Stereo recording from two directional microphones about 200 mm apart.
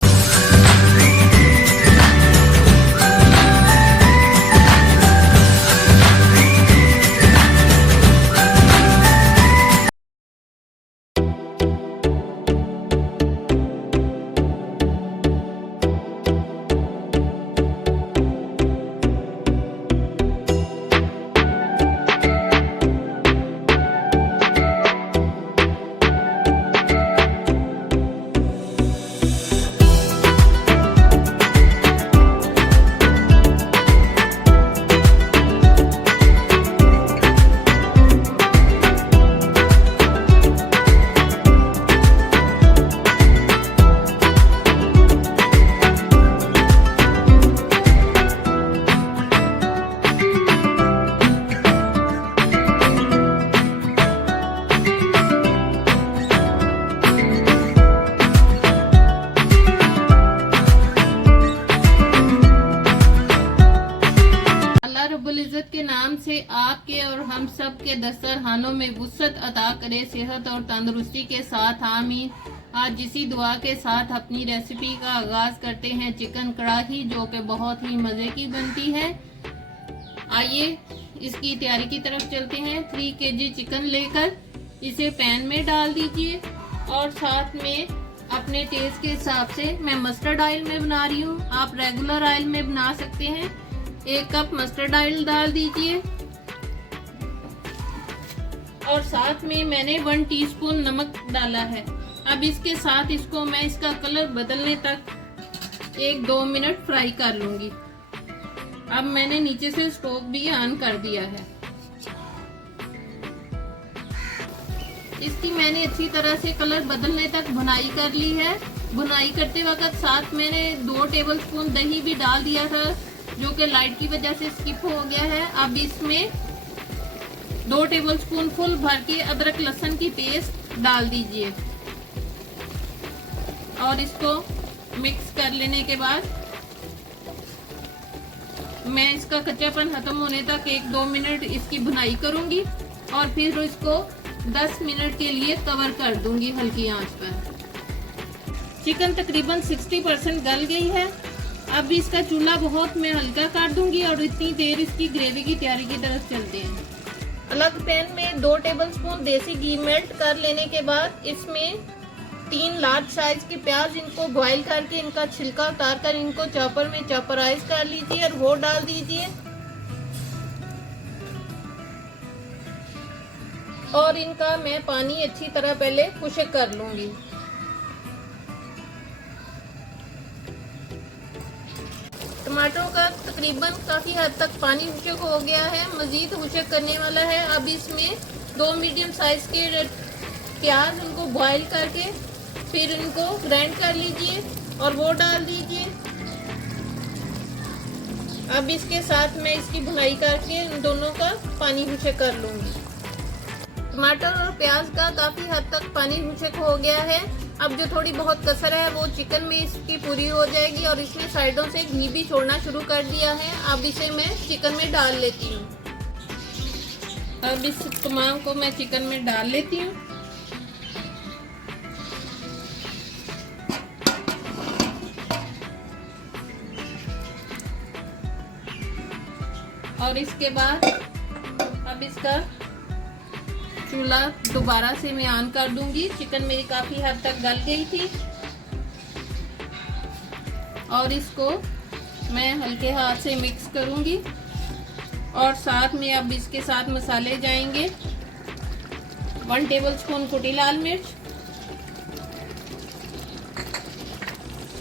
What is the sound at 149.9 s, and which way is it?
A woman's voice, 35° right (ahead or behind).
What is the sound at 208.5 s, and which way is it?
A woman's voice, 15° left (ahead or behind).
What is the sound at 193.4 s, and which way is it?
A woman's voice, 20° left (ahead or behind).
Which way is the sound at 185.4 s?
15° left (ahead or behind).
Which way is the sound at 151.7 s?
30° right (ahead or behind).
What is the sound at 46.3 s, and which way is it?
Music, centre (ahead or behind).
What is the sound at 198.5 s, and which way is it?
A woman's voice, 25° left (ahead or behind).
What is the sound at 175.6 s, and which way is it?
A woman's voice, 15° left (ahead or behind).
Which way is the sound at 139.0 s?
20° right (ahead or behind).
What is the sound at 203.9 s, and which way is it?
Music, 15° left (ahead or behind).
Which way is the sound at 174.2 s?
25° left (ahead or behind).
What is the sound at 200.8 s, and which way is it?
A woman's voice, 30° left (ahead or behind).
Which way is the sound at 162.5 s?
10° left (ahead or behind).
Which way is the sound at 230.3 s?
40° right (ahead or behind).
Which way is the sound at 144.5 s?
25° right (ahead or behind).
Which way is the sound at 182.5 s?
15° left (ahead or behind).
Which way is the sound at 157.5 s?
10° left (ahead or behind).